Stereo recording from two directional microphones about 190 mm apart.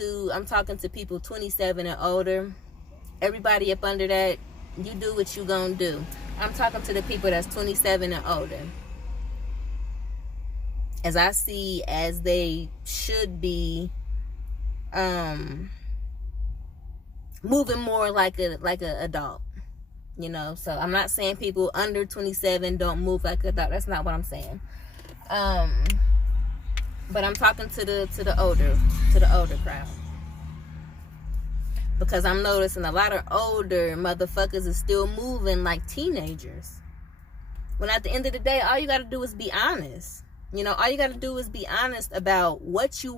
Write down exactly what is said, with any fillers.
through, I'm talking to people twenty-seven and older. Everybody up under that, you do what you gonna do. I'm talking to the people that's twenty-seven and older. As I see, as they should be um, moving more like a like an adult. You know, so I'm not saying people under twenty-seven don't move like an adult. That's not what I'm saying. Um, but I'm talking to the to the older to the older crowd. Because I'm noticing a lot of older motherfuckers is still moving like teenagers. When at the end of the day, all you got to do is be honest. You know, all you got to do is be honest about what you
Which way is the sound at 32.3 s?
Centre (ahead or behind).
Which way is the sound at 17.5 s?
Centre (ahead or behind).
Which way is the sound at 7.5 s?
Centre (ahead or behind).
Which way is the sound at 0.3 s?
Centre (ahead or behind).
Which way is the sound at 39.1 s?
Centre (ahead or behind).